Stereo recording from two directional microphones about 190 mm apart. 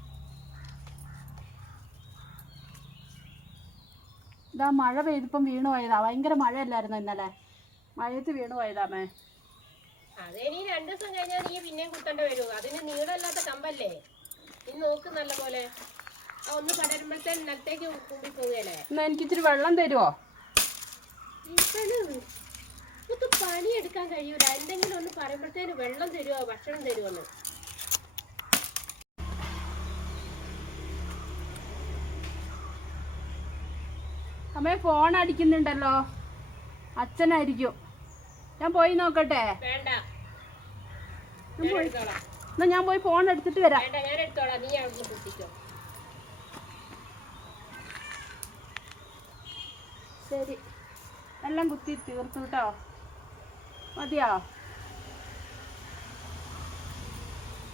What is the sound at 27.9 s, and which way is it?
Scissors, 15° left (ahead or behind).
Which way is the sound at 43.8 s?
50° left (ahead or behind).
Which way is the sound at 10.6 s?
55° left (ahead or behind).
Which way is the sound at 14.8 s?
55° left (ahead or behind).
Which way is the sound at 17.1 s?
55° left (ahead or behind).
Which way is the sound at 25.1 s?
55° left (ahead or behind).